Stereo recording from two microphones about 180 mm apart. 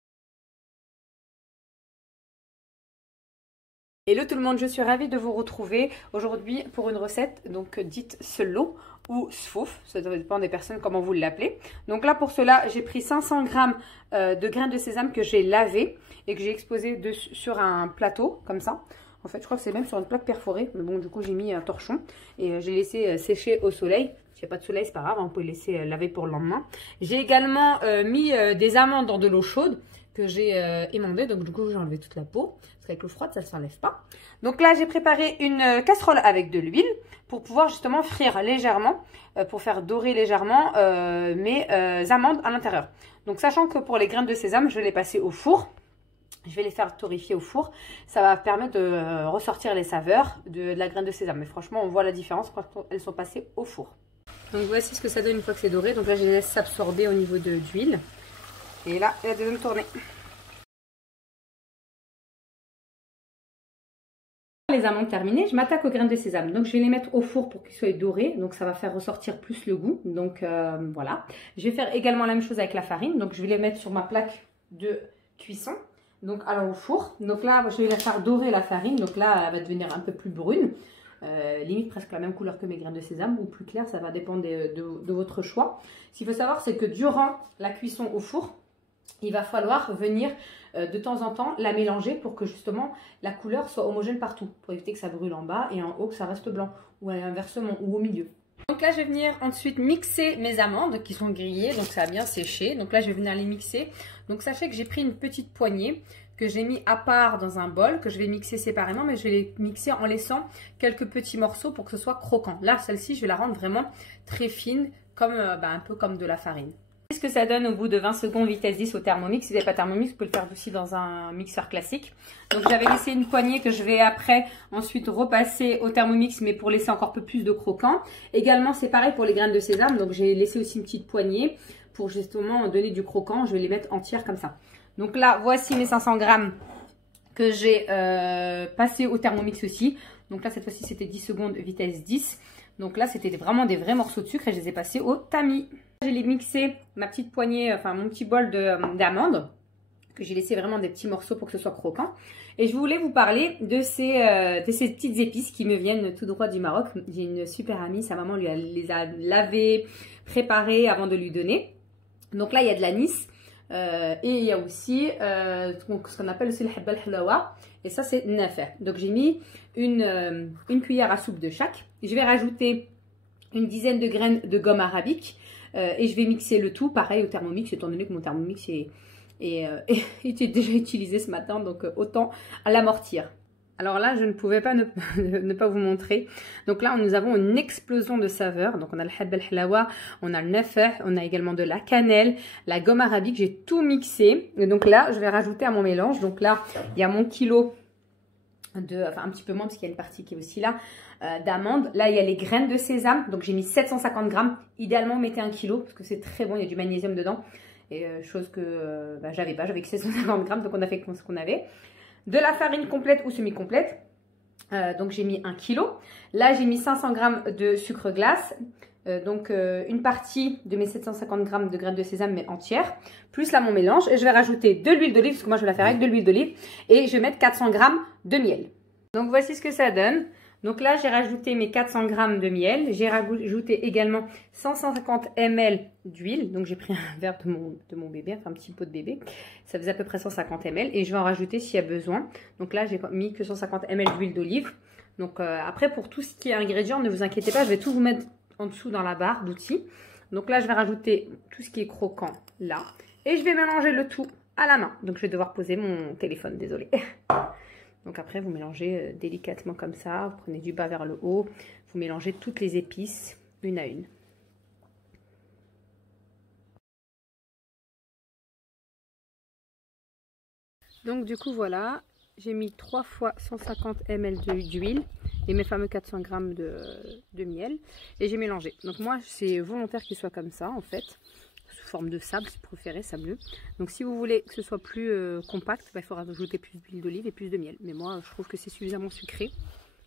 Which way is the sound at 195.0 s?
10° right (ahead or behind).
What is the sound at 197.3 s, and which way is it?
Speech, centre (ahead or behind).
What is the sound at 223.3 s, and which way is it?
A woman's voice, 5° left (ahead or behind).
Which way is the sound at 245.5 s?
10° left (ahead or behind).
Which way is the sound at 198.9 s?
10° left (ahead or behind).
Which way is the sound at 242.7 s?
Centre (ahead or behind).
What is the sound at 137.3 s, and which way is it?
A woman's voice, 5° left (ahead or behind).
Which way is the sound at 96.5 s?
20° right (ahead or behind).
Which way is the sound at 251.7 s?
10° left (ahead or behind).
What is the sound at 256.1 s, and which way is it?
A woman's voice, 10° left (ahead or behind).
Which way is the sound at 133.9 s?
15° left (ahead or behind).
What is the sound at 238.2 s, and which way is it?
A woman's voice, 5° left (ahead or behind).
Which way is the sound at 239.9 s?
40° right (ahead or behind).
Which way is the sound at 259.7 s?
10° left (ahead or behind).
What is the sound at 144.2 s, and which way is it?
A woman's voice, 10° left (ahead or behind).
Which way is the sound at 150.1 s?
45° right (ahead or behind).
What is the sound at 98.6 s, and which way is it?
Speech, 45° left (ahead or behind).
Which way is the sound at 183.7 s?
10° left (ahead or behind).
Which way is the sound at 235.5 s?
50° right (ahead or behind).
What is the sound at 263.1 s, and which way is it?
Speech, 45° right (ahead or behind).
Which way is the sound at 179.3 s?
15° left (ahead or behind).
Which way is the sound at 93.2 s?
5° right (ahead or behind).